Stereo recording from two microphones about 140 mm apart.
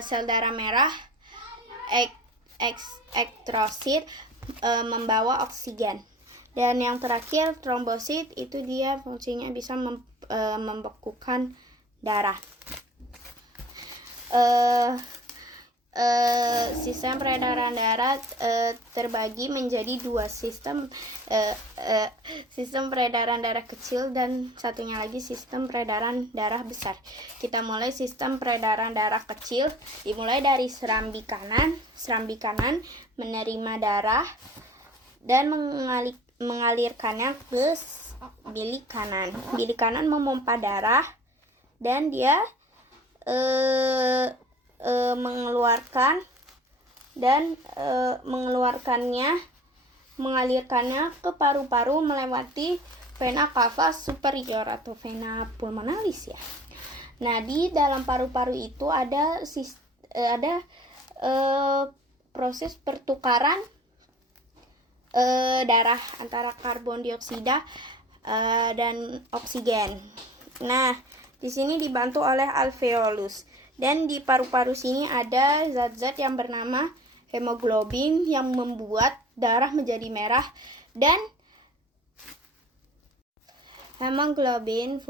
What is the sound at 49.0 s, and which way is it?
Speech, 50° right (ahead or behind).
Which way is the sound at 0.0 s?
30° right (ahead or behind).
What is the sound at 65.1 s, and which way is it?
Speech, 25° right (ahead or behind).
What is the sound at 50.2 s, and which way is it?
Speech, 25° right (ahead or behind).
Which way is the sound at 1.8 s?
30° right (ahead or behind).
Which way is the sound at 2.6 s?
30° right (ahead or behind).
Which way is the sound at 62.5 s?
30° right (ahead or behind).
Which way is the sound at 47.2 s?
25° right (ahead or behind).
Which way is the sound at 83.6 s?
35° right (ahead or behind).